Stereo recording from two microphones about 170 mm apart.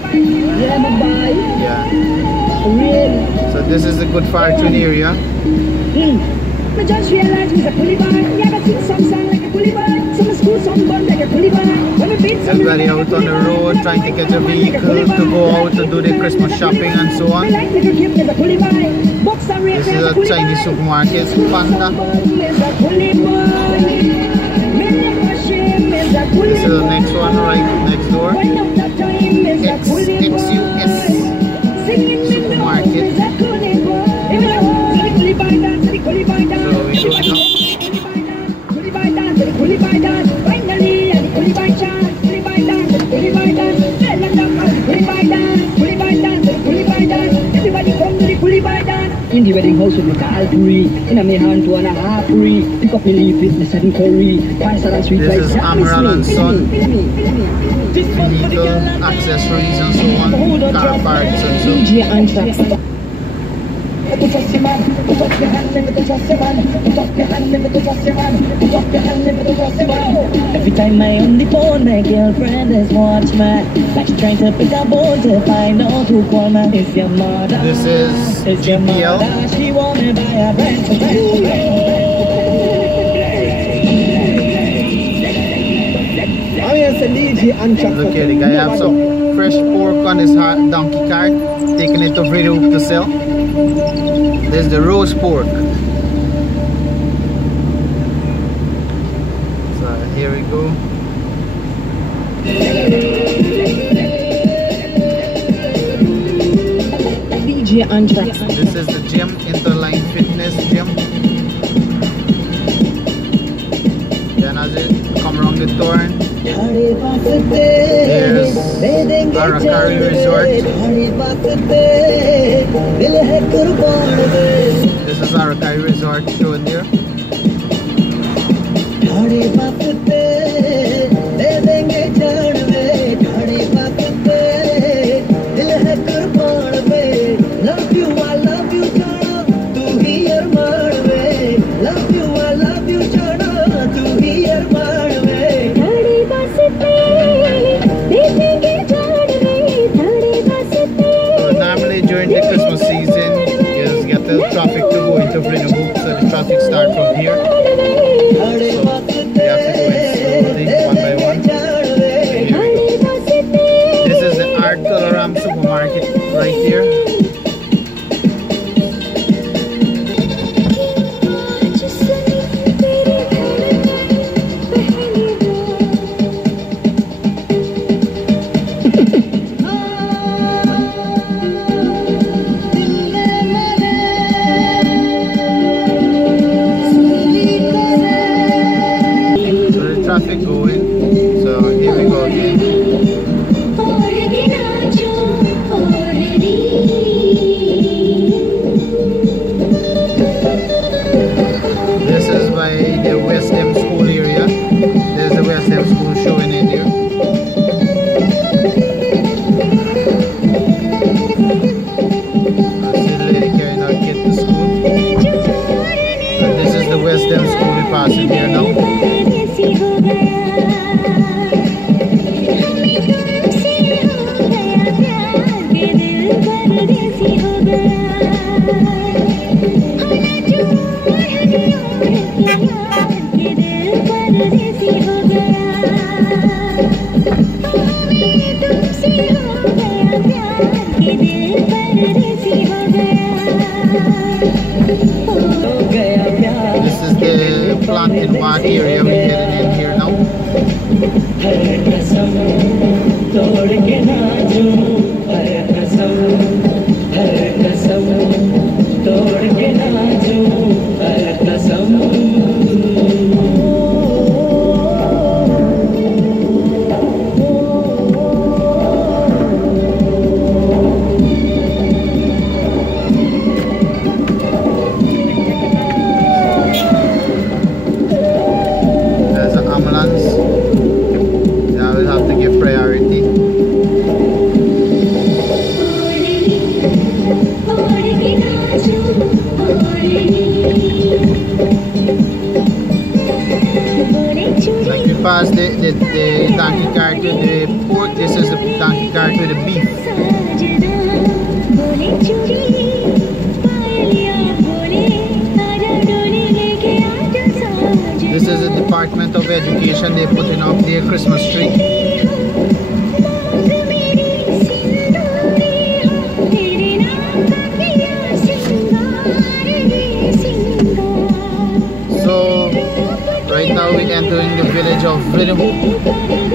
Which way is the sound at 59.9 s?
20° left (ahead or behind).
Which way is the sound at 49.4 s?
15° left (ahead or behind).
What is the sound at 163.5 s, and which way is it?
Music, 20° left (ahead or behind).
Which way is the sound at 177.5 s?
20° left (ahead or behind).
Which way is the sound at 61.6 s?
20° left (ahead or behind).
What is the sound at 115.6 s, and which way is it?
Speech, 15° right (ahead or behind).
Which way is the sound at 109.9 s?
20° left (ahead or behind).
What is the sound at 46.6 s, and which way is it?
Music, 20° left (ahead or behind).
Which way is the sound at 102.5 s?
20° left (ahead or behind).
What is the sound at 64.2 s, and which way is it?
Music, 15° left (ahead or behind).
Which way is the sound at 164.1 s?
15° right (ahead or behind).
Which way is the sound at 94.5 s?
15° right (ahead or behind).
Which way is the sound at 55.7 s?
15° right (ahead or behind).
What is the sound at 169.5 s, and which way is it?
Music, 20° left (ahead or behind).